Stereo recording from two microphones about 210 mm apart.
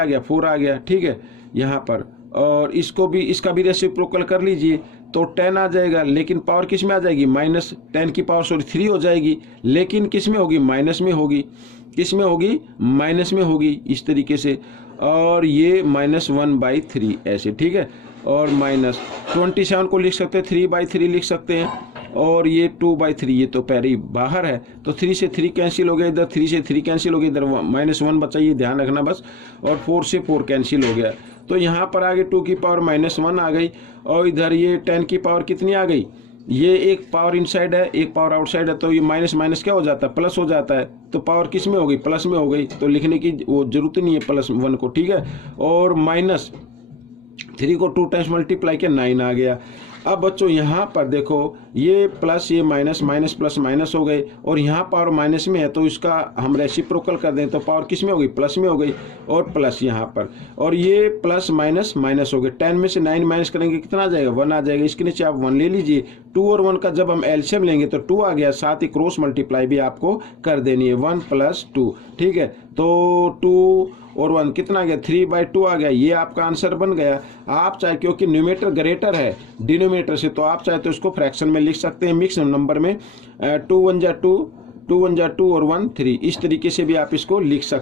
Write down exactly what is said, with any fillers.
आ गया, फोर आ गया, ठीक है यहाँ पर, और इसको भी, इसका भी रेसिप्रोकल कर लीजिए तो टेन आ जाएगा, लेकिन पावर किस में आ जाएगी, माइनस टेन की पावर सॉरी थ्री हो जाएगी, लेकिन किस में होगी, माइनस में होगी, किस में होगी, माइनस में होगी, इस तरीके से, और ये माइनस वन बाई थ्री ऐसे, ठीक है, और माइनस ट्वेंटी सेवन को लिख सकते हैं, थ्री बाई थ्री लिख सकते हैं, और ये टू बाई थ्री, ये तो पहले ही बाहर है तो थ्री से थ्री कैंसिल हो गया, इधर थ्री से थ्री कैंसिल हो गया, इधर माइनस वन बचा, ये ध्यान रखना बस, और फोर से फोर कैंसिल हो गया, तो यहाँ पर आगे टू की पावर माइनस वन आ गई, और इधर ये टेन की पावर कितनी आ गई, ये एक पावर इनसाइड है एक पावर आउटसाइड है, तो ये माइनस माइनस क्या हो जाता है, प्लस हो जाता है, तो पावर किस में हो गई, प्लस में हो गई, तो लिखने की वो जरूरत नहीं है प्लस वन को, ठीक है, और माइनस थ्री को टू टाइम्स मल्टीप्लाई किया, नाइन आ गया। अब बच्चों यहाँ पर देखो ये प्लस ये माइनस माइनस प्लस माइनस हो गए, और यहाँ पावर माइनस में है तो इसका हम रेसिप्रोकल कर दें तो पावर किस में हो गई, प्लस में हो गई, और प्लस यहाँ पर, और ये प्लस माइनस माइनस हो गए, टेन में से नाइन माइनस करेंगे कितना आ जाएगा, वन आ जाएगा, इसके नीचे आप वन ले लीजिए, टू और वन का जब हम एलसीएम लेंगे तो टू आ गया, साथ ही क्रॉस मल्टीप्लाई भी आपको कर देनी है, वन प्लस टू, ठीक है, तो टू और वन कितना आ गया, थ्री बाई टू आ गया, ये आपका आंसर बन गया। आप चाहे, क्योंकि न्यूमेरेटर ग्रेटर है डिनोमिनेटर से, तो आप चाहे तो इसको फ्रैक्शन में लिख सकते हैं, मिक्स नंबर में, टू वन जा टू, टू वन जा टू और वन थ्री, इस तरीके से भी आप इसको लिख सकते हैं।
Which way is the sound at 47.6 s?
35° right (ahead or behind).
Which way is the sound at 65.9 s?
35° right (ahead or behind).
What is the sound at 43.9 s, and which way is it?
A man's voice, 35° right (ahead or behind).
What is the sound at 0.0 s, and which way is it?
A man's voice, 45° right (ahead or behind).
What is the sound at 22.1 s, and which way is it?
Speech, 40° right (ahead or behind).